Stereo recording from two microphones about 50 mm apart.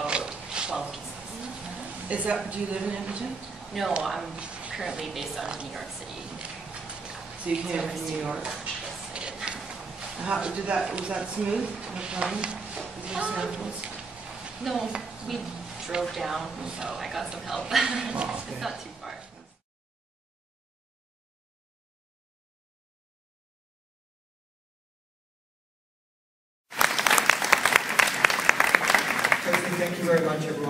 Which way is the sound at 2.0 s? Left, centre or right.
Right.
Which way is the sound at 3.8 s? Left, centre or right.
Centre.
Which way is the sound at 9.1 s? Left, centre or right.
Centre.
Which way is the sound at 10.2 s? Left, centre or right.
Right.